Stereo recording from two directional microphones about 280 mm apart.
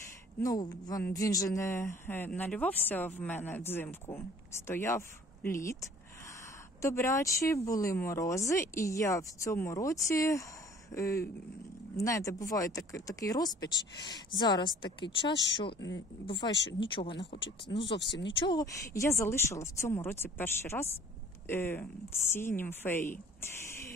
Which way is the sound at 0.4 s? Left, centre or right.
Centre.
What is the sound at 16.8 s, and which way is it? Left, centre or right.
Speech, centre.